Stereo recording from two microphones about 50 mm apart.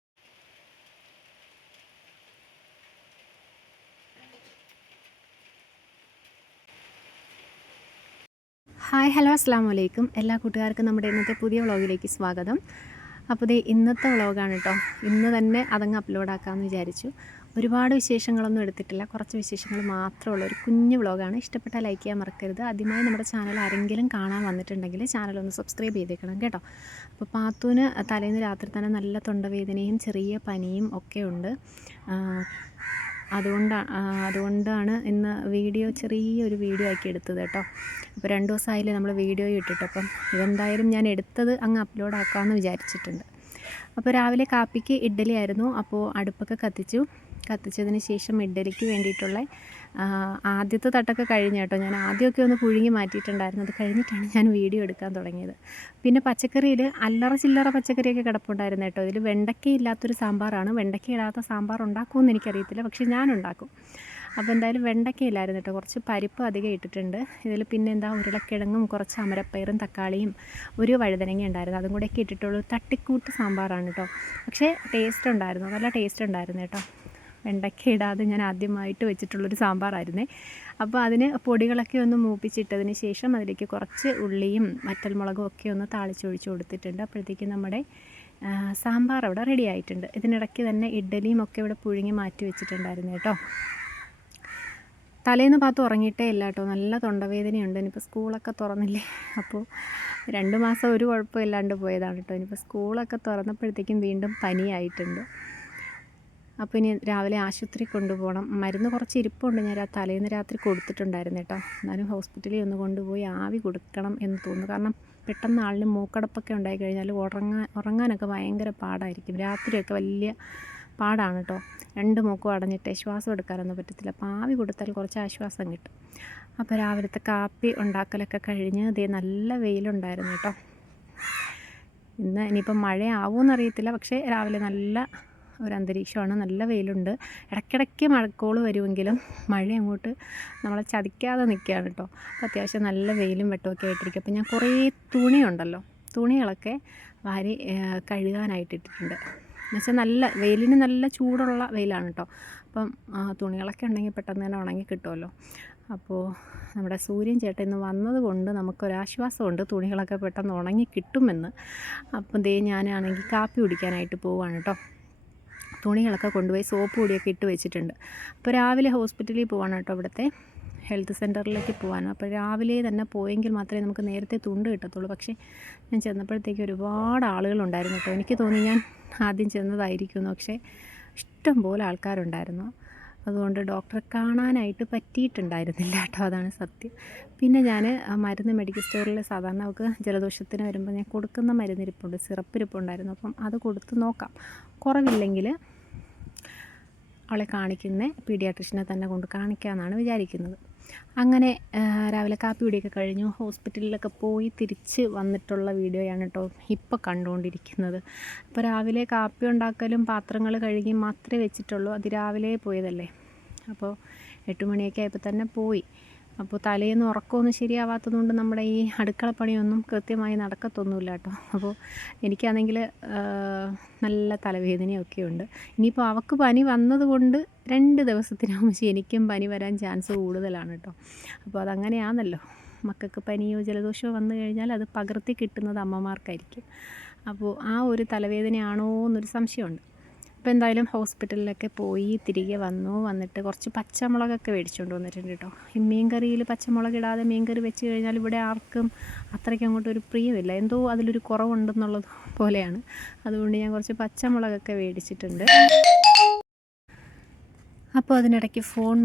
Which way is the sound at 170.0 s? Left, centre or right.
Left.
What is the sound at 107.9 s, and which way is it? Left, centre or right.
Speech, left.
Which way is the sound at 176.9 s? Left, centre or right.
Left.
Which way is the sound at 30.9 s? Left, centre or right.
Left.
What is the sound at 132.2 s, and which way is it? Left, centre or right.
A woman's voice, left.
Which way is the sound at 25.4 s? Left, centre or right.
Left.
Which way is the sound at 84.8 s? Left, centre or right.
Left.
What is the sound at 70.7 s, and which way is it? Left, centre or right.
Speech, left.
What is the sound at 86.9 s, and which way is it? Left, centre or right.
Speech, centre.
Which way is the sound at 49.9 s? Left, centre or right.
Left.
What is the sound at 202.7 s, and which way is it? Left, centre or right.
Speech, left.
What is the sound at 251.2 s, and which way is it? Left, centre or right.
Speech, left.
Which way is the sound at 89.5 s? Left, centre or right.
Left.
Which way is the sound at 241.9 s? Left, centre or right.
Left.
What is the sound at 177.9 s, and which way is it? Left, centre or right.
A woman's voice, left.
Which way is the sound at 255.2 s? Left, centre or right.
Centre.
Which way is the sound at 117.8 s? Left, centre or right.
Left.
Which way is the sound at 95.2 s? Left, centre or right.
Left.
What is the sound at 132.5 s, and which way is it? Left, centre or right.
Speech, left.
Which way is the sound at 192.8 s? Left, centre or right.
Left.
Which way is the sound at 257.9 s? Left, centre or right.
Centre.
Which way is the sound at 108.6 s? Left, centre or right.
Left.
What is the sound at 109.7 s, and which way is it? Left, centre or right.
Speech, left.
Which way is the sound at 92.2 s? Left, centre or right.
Left.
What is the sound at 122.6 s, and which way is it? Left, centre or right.
A woman's voice, left.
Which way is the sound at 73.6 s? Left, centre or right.
Left.